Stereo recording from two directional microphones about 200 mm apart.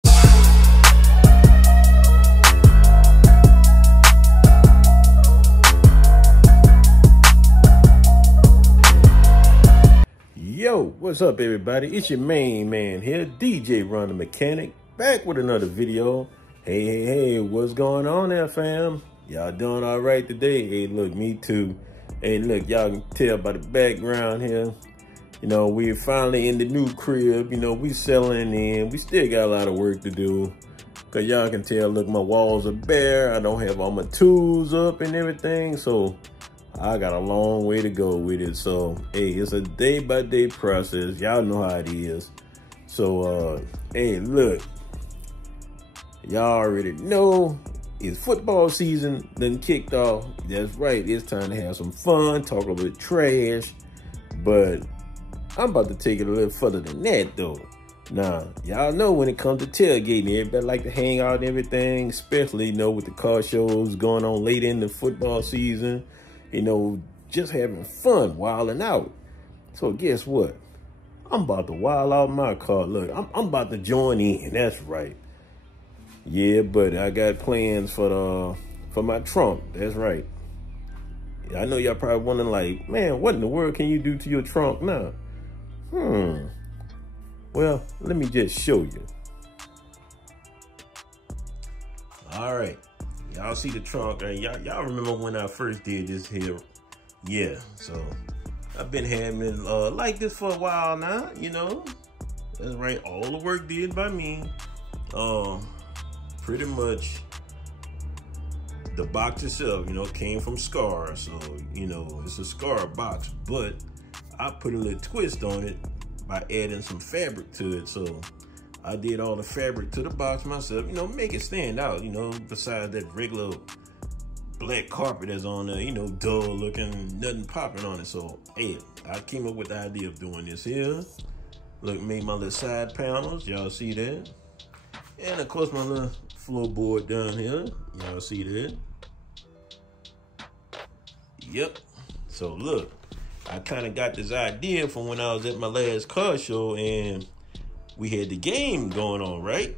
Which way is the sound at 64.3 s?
15° left (ahead or behind).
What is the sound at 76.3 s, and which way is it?
A man's voice, 15° left (ahead or behind).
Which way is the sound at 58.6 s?
15° left (ahead or behind).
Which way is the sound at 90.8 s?
Centre (ahead or behind).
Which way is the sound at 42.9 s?
15° left (ahead or behind).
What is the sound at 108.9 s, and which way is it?
Speech, 15° right (ahead or behind).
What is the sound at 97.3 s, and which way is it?
Music, 15° right (ahead or behind).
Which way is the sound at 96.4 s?
Centre (ahead or behind).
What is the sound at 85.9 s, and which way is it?
Speech, 15° left (ahead or behind).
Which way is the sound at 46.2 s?
15° left (ahead or behind).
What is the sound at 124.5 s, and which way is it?
Speech, 10° right (ahead or behind).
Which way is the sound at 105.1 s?
15° right (ahead or behind).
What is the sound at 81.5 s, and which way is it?
A man's voice, 15° left (ahead or behind).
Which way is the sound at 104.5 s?
Centre (ahead or behind).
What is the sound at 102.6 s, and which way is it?
Music, 15° right (ahead or behind).